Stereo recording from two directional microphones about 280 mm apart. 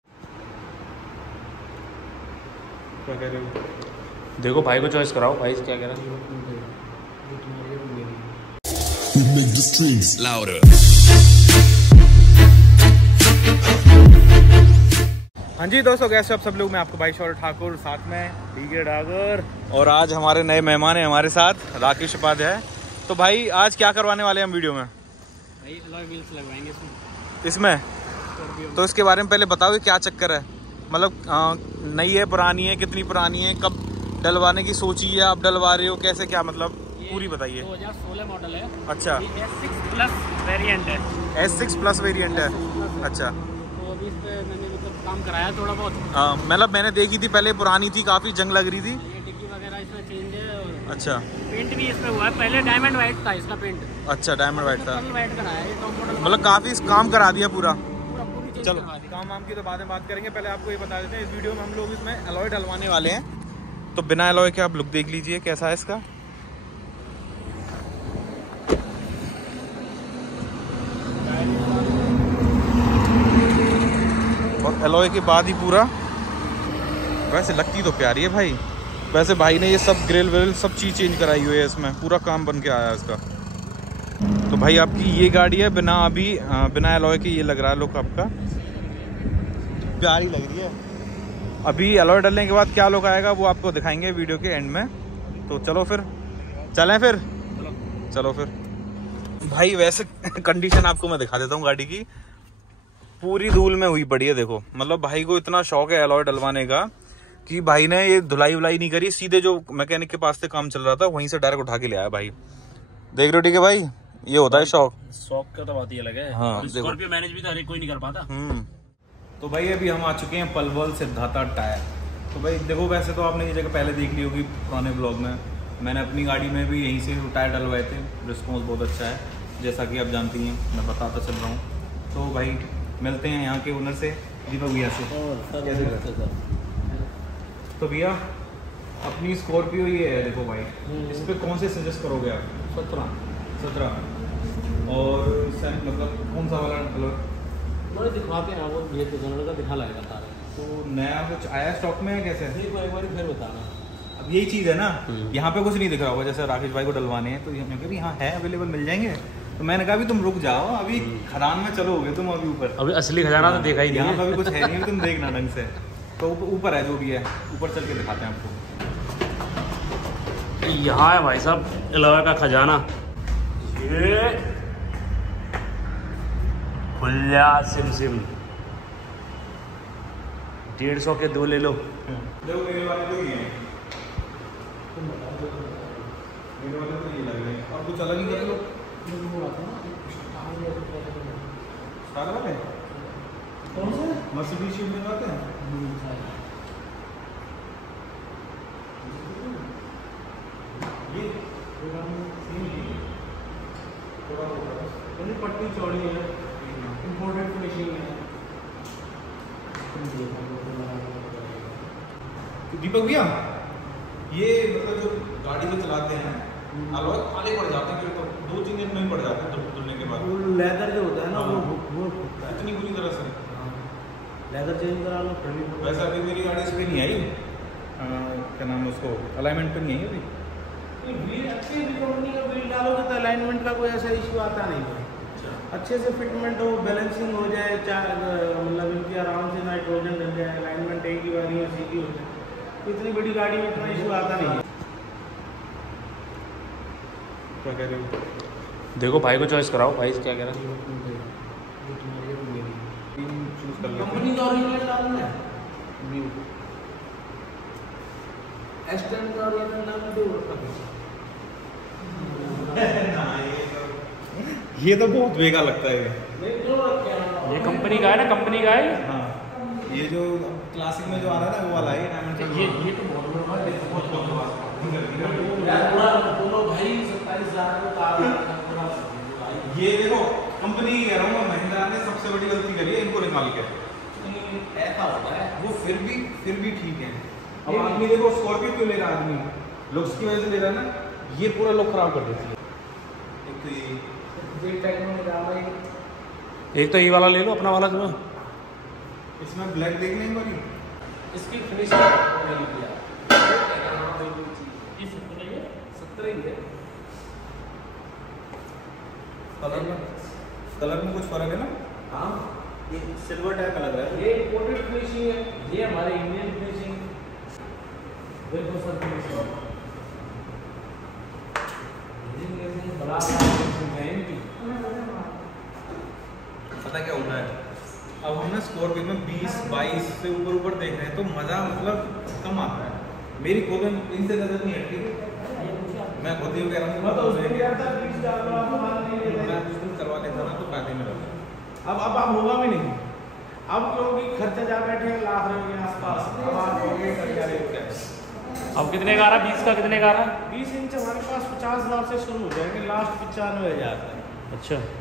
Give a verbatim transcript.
क्या कह रहे हो? देखो भाई को चॉइस कराओ, भाई क्या कह रहा है? Make the strings louder. हाँ जी दोस्तों, कैसे आप सब लोग? मैं आपको भाई शौर्य ठाकुर, साथ में डीके डागर, और आज हमारे नए मेहमान हैं हमारे साथ, राकेश उपाध्याय। तो भाई आज क्या करवाने वाले हैं हम वीडियो में? भाई अलॉय व्हील्स लगवाएंगे इसमें। इसमें तो इसके बारे में पहले बताओ क्या चक्कर है, मतलब नई है, पुरानी है, कितनी पुरानी है, कब डलवाने की सोची है, आप डलवा रहे हो, कैसे क्या, मतलब पूरी बताइए। दो हज़ार सोलह मॉडल है। अच्छा। एस सिक्स प्लस वेरिएंट है। एस सिक्स प्लस वेरिएंट है। अच्छा। तो अभी इस पे मैंने मतलब काम कराया थोड़ा बहुत। हाँ, मतलब मैंने देखी थी पहले, पुरानी थी, काफी जंग लग रही थी। ये डिक्की वगैरह इसमें चेंज है। और अच्छा। पेंट भी इसमें हुआ है, पहले डायमंड व्हाइट था इसका पेंट। अच्छा, डायमंड व्हाइट था, व्हाइट कराया है, टॉप मॉडल, मतलब काफी काम करा दिया पूरा। चलो काम वाम की तो बाद में बात करेंगे, पहले आपको ये बता देते हैं इस वीडियो में हम लोग इसमें अलॉय डलवाने वाले हैं। तो बिना अलॉय के आप लुक देख लीजिए कैसा है इसका। और अलॉय के बाद ही पूरा, वैसे लगती तो प्यारी है भाई। वैसे भाई ने ये सब ग्रिल विल सब चीज चेंज कराई हुई है, इसमें पूरा काम बन के आया है इसका। तो भाई आपकी ये गाड़ी है बिना अभी बिना अलॉय के, ये लग रहा है लुक आपका, प्यारी लग रही है। अभी अलॉय डलने के बाद क्या लुक आएगा वो आपको दिखाएंगे वीडियो के एंड में। तो चलो फिर चलें फिर चलो चलो फिर भाई वैसे कंडीशन आपको मैं दिखा देता हूँ गाड़ी की। पूरी धूल में हुई पड़ी है, देखो। मतलब भाई को इतना शौक है अलॉय डलवाने का कि भाई ने ये धुलाई वुलाई नहीं करी, सीधे जो मैकेनिक के पास से काम चल रहा था वहीं से डायरेक्ट उठा के ले आया भाई। देख रहे हो ठीक है भाई, ये होता है शौक। शौक का तो बात ही अलग है। हाँ, स्कॉर्पियो मैनेज भी तो हर कोई नहीं कर पाता। हम्म। तो भाई अभी हम आ चुके हैं पलवल सिद्धार्था टायर। तो भाई देखो, वैसे तो आपने ये जगह पहले देख ली होगी पुराने ब्लॉग में, मैंने अपनी गाड़ी में भी यहीं से टायर डलवाए थे। रिस्पॉन्स बहुत अच्छा है, जैसा कि आप जानती हैं, मैं बताता चल रहा हूँ। तो भाई मिलते हैं यहाँ के ओनर से, दीपक भैया से। कैसे करते सर? तो भैया अपनी स्कॉर्पियो ये है, देखो भाई, इस पर कौन से सजेस्ट करोगे आप? सत्रह सत्रह और मतलब कौन सा वाला कलर? दिखाते हैं वो, ये तो कलर का दिखा लगेगा तारा। तो नया कुछ आया स्टॉक में है कैसे? एक बार एक बार फिर बताना। अब यही चीज़ है ना, यहाँ पे कुछ नहीं दिख रहा होगा, जैसे राकेश भाई को डलवाने हैं तो यहाँ है, अवेलेबल मिल जाएंगे। तो मैंने कहा भी तुम रुक जाओ, अभी खदान में चलोगे तुम अभी ऊपर, अभी असली खजाना तो देखा ही नहीं, यहाँ पर भी कुछ है नहीं, तुम देखना ढंग से। तो ऊपर है जो भी है, ऊपर चल के दिखाते हैं आपको। यहाँ है भाई साहब अलॉय का खजाना। ये खुल्ला सिम सिम डेढ़ सौ के दो ले लो। देखो मेरे वाले तो ये हैं, मेरे वाले तो ये लग रहे हैं, और कुछ अलग ही कर लो। स्टार वाले कौन से? मर्सिडीज में आते हैं। ये थोड़ा होगा पट्टी चौड़ी है, इम्पोर्टेड फिनिशिंग है। दीपक भैया ये मतलब जो गाड़ी में चलाते हैं अलॉय काले पड़ जाते हैं, तो दो तीन दिन में पड़ जाते हैं धुलने के बाद। लेदर जो होता है ना वो वो फूटता है इतनी बुरी तरह से। लेदर चेंज करा लो फिर भी। वैसे अभी मेरी गाड़ी इस पर नहीं आई, क्या नाम है उसको, अलाइनमेंट पे नहीं आई अभी। व्हील अच्छी कंपनी का व्हील डालोगे तो अलाइनमेंट का कोई ऐसा इशू आता नहीं है। अच्छे से फिटमेंट हो, बैलेंसिंग हो जाए, मतलब इनकी आराम से नाइट्रोजन डल जाए, अलाइनमेंट एक ही बारी में सीधी हो जाए, तो इतनी बड़ी गाड़ी में इतना इशू आता नहीं है। क्या कह रहे हो? देखो भाई को चॉइस कराओ, भाई क्या कह रहा है? कंपनी का ओरिजिनल डालना है, एस्टन का ओरिजिनल डालना दो। ये तो बहुत बेकार लगता है। ये कंपनी का है ना, कंपनी का है। हाँ ये जो क्लासिक में जो आ रहा है ना वो वाला है डायमंड का। ये ये तो बहुत बड़ा है, बहुत बहुत यार बोलो भाई सत्ताईस हज़ार का कार है। ये देखो कंपनी कह रहा हूँ, महिंद्रा ने सबसे बड़ी गलती करी है इनको निकाल के। ऐसा होता है वो फिर भी फिर भी ठीक है। अब आदमी देखो स्कॉर्पियो क्यों ले रहा है, आदमी लुक्स की वजह से ले रहा है ना, ये पूरा लुक खराब कर देती है। एक तो ये एक तो ये वाला ले लो अपना वाला जो है, इसमें ब्लैक देखने में बड़ी इसकी फिनिशिंग सत्तर ही है। कलर में कलर में कुछ फर्क है ना? हाँ ये सिल्वर टाइप का लग रहा है। ये इंपोर्टेड फिनिशिंग है, ये हमारे इंडियन फिनिशिंग। देखो सर फिनिशिंग बड़ा पता क्या होता है, अब हम ना स्कॉर्पियो में बीस बाईस से ऊपर ऊपर देख रहे हैं तो मज़ा मतलब कम आता है। मेरी खुद इनसे नजर नहीं हटती, मैं खुद ही कह रहा हूँ मैं कुछ दिन करवा लेता ना तो फायदे में रहता। अब अब आप होगा भी नहीं, अब क्योंकि खर्चा जा बैठे हैं लाख रुपये के आसपास। अब आप अब कितने का आ रहा? बीस का कितने का आ रहा? बीस इंच हमारे पास पचास हज़ार से शुरू हो जाएंगे, लास्ट पचानवे हज़ार। अच्छा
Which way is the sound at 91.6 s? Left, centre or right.
Centre.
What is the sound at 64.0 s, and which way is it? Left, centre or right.
A man's voice, centre.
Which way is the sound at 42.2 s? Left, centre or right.
Centre.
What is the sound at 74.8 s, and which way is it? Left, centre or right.
Speech, centre.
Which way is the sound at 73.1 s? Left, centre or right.
Left.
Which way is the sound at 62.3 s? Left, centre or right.
Centre.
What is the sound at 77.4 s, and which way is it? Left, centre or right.
Speech, left.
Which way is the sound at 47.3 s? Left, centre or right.
Centre.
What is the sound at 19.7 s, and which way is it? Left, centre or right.
Speech, left.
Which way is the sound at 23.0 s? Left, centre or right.
Centre.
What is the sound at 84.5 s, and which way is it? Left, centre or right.
Speech, centre.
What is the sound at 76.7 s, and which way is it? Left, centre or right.
Vehicle, left.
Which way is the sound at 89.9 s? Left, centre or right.
Centre.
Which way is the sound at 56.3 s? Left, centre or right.
Centre.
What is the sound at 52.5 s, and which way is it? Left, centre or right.
Speech, centre.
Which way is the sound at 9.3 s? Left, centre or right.
Centre.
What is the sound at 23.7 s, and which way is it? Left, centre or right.
Speech, centre.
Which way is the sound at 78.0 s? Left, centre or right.
Centre.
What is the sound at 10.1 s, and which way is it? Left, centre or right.
Music, centre.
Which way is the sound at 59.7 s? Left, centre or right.
Centre.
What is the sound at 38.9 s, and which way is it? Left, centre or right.
Speech, centre.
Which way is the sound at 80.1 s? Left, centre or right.
Centre.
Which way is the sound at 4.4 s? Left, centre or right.
Centre.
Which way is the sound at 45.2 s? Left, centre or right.
Centre.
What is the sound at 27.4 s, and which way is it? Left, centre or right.
Speech, centre.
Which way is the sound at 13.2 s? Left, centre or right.
Centre.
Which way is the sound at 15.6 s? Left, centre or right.
Centre.